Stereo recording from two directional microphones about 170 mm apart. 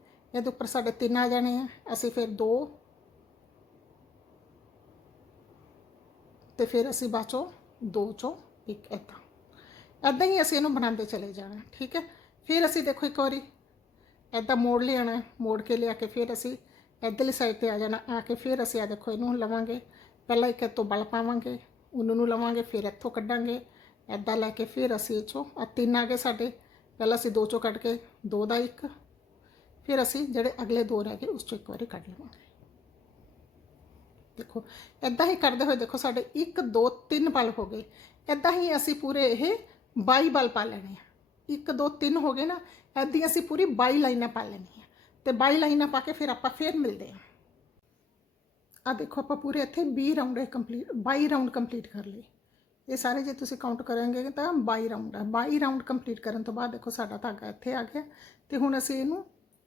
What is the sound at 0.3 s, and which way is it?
A woman's voice, 20° left (ahead or behind).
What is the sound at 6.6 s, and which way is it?
A woman's voice, 20° left (ahead or behind).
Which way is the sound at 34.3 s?
20° left (ahead or behind).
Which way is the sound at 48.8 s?
10° left (ahead or behind).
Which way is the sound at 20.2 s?
20° left (ahead or behind).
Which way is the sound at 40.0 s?
20° left (ahead or behind).